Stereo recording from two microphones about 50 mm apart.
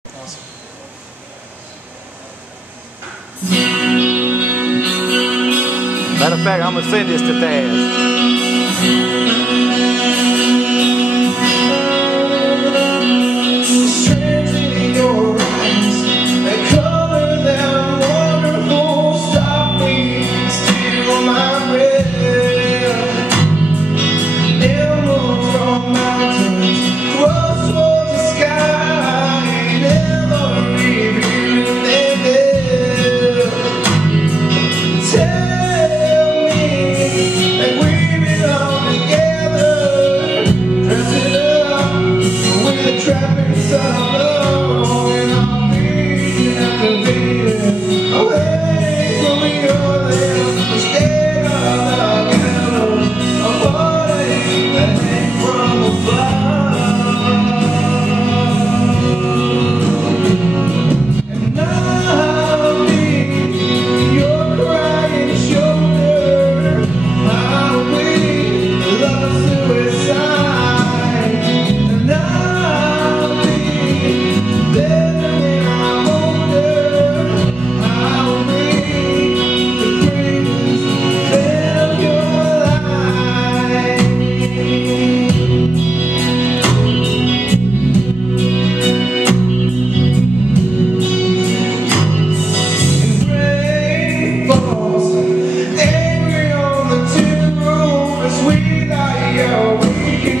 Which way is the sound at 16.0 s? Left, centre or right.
Right.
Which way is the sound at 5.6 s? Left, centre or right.
Right.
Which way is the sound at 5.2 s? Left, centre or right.
Centre.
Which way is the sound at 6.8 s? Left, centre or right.
Centre.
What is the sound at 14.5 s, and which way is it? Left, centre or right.
Music, right.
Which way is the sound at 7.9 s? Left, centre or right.
Right.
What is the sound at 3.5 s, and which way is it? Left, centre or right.
Music, centre.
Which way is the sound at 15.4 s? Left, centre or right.
Centre.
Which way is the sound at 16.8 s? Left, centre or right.
Centre.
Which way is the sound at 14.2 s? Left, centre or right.
Centre.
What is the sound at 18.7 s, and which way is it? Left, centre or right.
Music, right.